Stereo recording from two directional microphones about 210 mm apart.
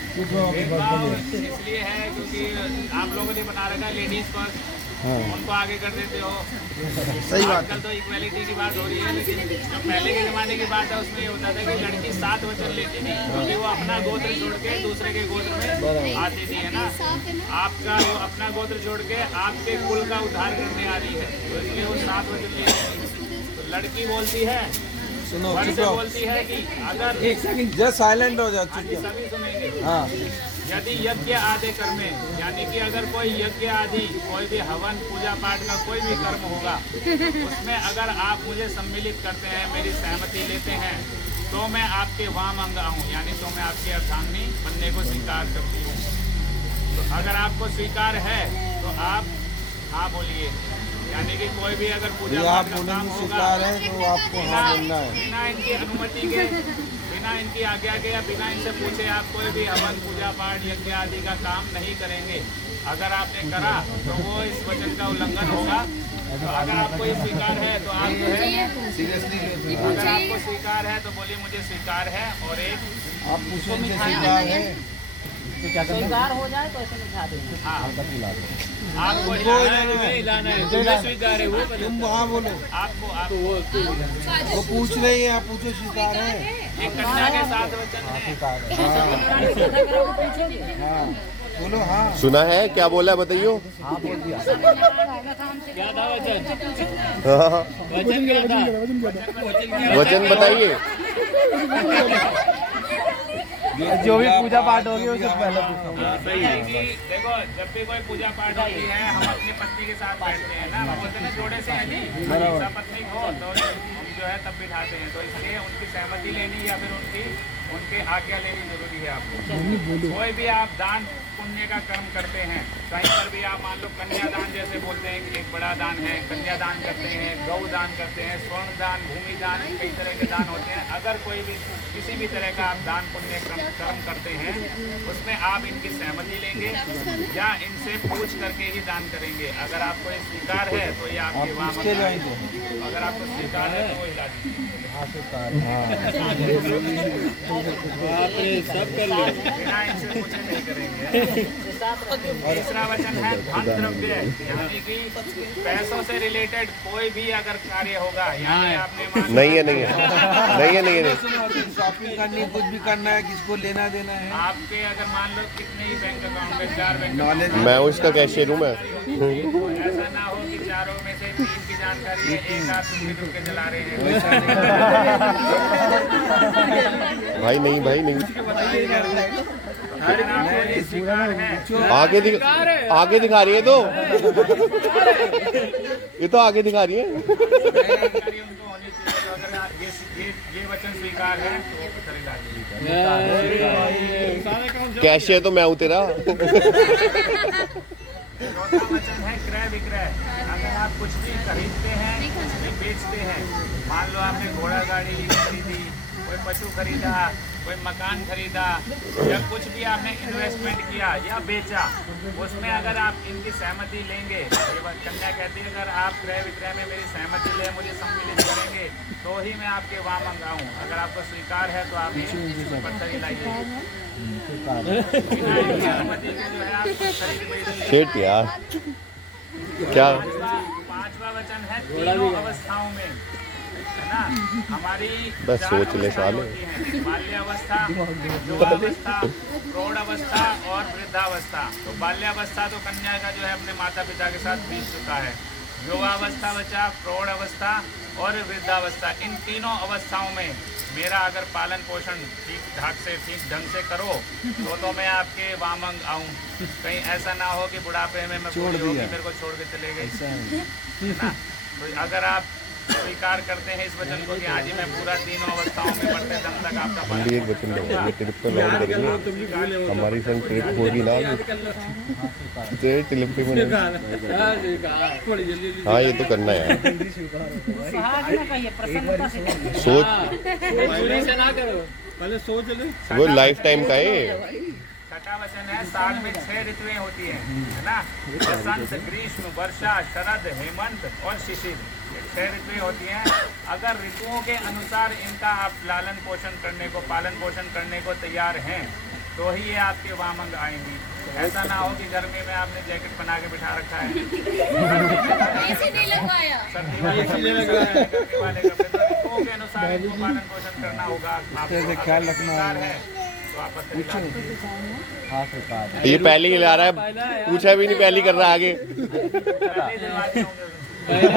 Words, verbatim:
इसलिए है क्योंकि आप लोगों ने बना रखा है लेडीज फर्स्ट, उनको आगे कर देते हो। सही बात। आजकल तो इक्वालिटी की बात हो रही है, लेकिन जो पहले के ज़माने की बात है उसमें ये होता था कि लड़की सात वचन लेती थी, क्योंकि वो अपना गोत्र छोड़ के दूसरे के गोत्र में आती थी, है ना। आपका वो अपना गोत्र छोड़ के आपके कुल का उद्धार करने आ रही है, तो इसलिए वो सात वचन लेती है। तो लड़की बोलती है, सुनो से बोलती है कि अगर एक सेकंड जस्ट साइलेंट हो जाओ, सभी सुनेंगे। हाँ, यदि यज्ञ आदि कर्म में, यानी कि अगर कोई यज्ञ आदि कोई भी हवन पूजा पाठ का कोई भी कर्म होगा, उसमें अगर आप मुझे सम्मिलित करते हैं, मेरी सहमति लेते हैं, तो मैं आपके वाम अंगा हूँ, यानी तो मैं आपकी अर्धांगिनी बनने को स्वीकार करती हूँ। तो अगर आपको स्वीकार है तो आप हाँ बोलिए, यानी कि कोई भी अगर पूजा पाठ का काम होगा है तो आपको हाँ बोलना है, बिना इनकी अनुमति के, बिना इनकी आज्ञा के या बिना इनसे पूछे आप कोई भी हवन पूजा पाठ यज्ञ आदि का काम नहीं करेंगे। अगर आपने करा तो वो इस वचन का उल्लंघन होगा। तो अगर आपको ये स्वीकार है तो आप जो है सीरियसली, अगर आपको स्वीकार है तो बोलिए मुझे स्वीकार है, और एक आप पूछो स्वीकार है तो क्या स्वीकार हो जाए तो ऐसे लिखा देना। हाँ, आपको हिलाना है, तुम्हें स्वीकार है वो, तुम वहाँ बोलो। आपको आप वो वो पूछ रही है, आप पूछो स्वीकार है। एक कन्या के साथ वचन है, बोलो। हाँ, सुना है, क्या बोला बताइयो। हाँ बोल दिया। क्या था वचन? वचन क्या था? वचन बताइए। जो भी पूजा पाठ होगी उससे पहले पूछूंगा। सही है कि देखो, जब भी कोई पूजा पाठ होती है हम अपनी पत्नी के साथ बैठते हैं ना, बोलते हैं जोड़े से अली पत्नी हो तो हम जो है तब बिठाते हैं, तो इसलिए उनकी सहमति लेनी या फिर उनकी उनके आज्ञा लेनी जरूरी है आपको। कोई भी आप दान पुण्य का कर्म करते हैं, कहीं पर भी आप मान लो कन्यादान जैसे बोलते हैं कि एक बड़ा दान है, कन्यादान करते हैं, गौ दान करते हैं, स्वर्ण दान, भूमि दान, कई तरह के दान होते हैं। अगर कोई भी किसी भी तरह का आप दान पुण्य कर्म करते हैं, उसमें आप इनकी सहमति लेंगे या इनसे पूछ करके ही दान करेंगे। अगर आपको स्वीकार है तो ये आपके वहाँ, अगर आपको स्वीकार है तो हिला दीजिए। सब कर लो, बिना इनसे पूछे नहीं करेंगे। तीसरा वचन है धन द्रव्य, यानी कि पैसों से रिलेटेड कोई भी अगर कार्य होगा, यानी आपने नहीं है नहीं है नहीं है नहीं है शॉपिंग करनी, कुछ भी करना है, किसको लेना देना है, आपके अगर मान लो मैं हूँ इसका कैशियर हूँ मैं। ऐसा ना हो कि चारों में से तीन की जानकारी है, एक आध तुम भी के जला रहे हैं। भाई नहीं भाई नहीं, आगे दिखा आगे दिखा रही है तो ये तो आगे दिखा रही है। ये वचन स्वीकार है तो कैशियर तो मैं हूँ तेरा। चौथा वचन है क्रय विक्रय। अगर आप कुछ भी खरीदते हैं, कुछ भी बेचते हैं, मान लो आपने घोड़ा गाड़ी खरीदी, कोई पशु खरीदा, कोई मकान खरीदा, या कुछ भी आपने इन्वेस्टमेंट किया या बेचा, उसमें अगर आप इनकी सहमति लेंगे, ये बात कन्या कहती है अगर आप क्रय विक्रय में मेरी सहमति ले, मुझे सम्मिलित करेंगे तो ही मैं आपके वहाँ मंगाऊँ। अगर आपको स्वीकार है तो आप पत्थर लाइए। यार क्या पांचवा वचन है तीनों अवस्थाओं में, है ना। हमारी बस सोच ले साले, बाल्यावस्था, युवावस्था, प्रौढ़ अवस्था और वृद्धावस्था। तो बाल्यावस्था तो कन्या का जो है अपने माता पिता के साथ बीत चुका है, युवावस्था बचा, प्रौढ़ अवस्था और वृद्धावस्था। इन तीनों अवस्थाओं में मेरा अगर पालन पोषण ठीक ढंग से ठीक ढंग से करो तो तो मैं आपके वामंग आऊँ। कहीं ऐसा ना हो कि बुढ़ापे में मैं बूढ़ी होगी मेरे को छोड़ के चले गई, है ना। तो अगर आप स्वीकार करते हैं इस वचन को कि आज ही मैं पूरा तीनों अवस्थाओं में बढ़ते दम तक आपका पालन एक वचन देंगे, ट्रिप पर लॉन्च करेंगे हमारी संग ट्रिप होगी ना तेरे ट्रिप पे बने। हाँ ये तो करना है सोच, पहले सोच ले, वो लाइफ टाइम का है। छठा वचन है साल में छह ऋतुएं होती हैं, है ना। बसंत, ग्रीष्म, वर्षा, शरद, हेमंत और शिशिर, छह ऋतुएं होती हैं। अगर ऋतुओं के अनुसार इनका आप लालन पोषण करने को पालन पोषण करने को तैयार हैं तो ही ये आपके वामंग आएंगी। ऐसा ना हो कि गर्मी में आपने जैकेट बना के बिठा रखा है, सर्दी वाले कपड़े वाले कपड़े, तो ऋतुओं के अनुसार इनको पालन पोषण करना होगा। ख्याल रखना है तो आप ये पहले ही ला रहा है, पूछा भी नहीं, पहले कर रहा है आगे।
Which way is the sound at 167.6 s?
20° right (ahead or behind).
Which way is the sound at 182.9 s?
30° right (ahead or behind).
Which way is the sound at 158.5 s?
55° left (ahead or behind).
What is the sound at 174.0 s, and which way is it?
Speech, 55° left (ahead or behind).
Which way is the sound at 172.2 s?
55° left (ahead or behind).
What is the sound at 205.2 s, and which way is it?
Speech, 55° left (ahead or behind).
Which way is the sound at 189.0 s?
55° left (ahead or behind).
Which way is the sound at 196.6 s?
55° right (ahead or behind).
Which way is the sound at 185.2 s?
35° right (ahead or behind).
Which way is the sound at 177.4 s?
20° right (ahead or behind).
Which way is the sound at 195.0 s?
25° right (ahead or behind).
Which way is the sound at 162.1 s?
45° left (ahead or behind).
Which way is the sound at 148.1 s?
40° left (ahead or behind).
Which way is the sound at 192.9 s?
45° left (ahead or behind).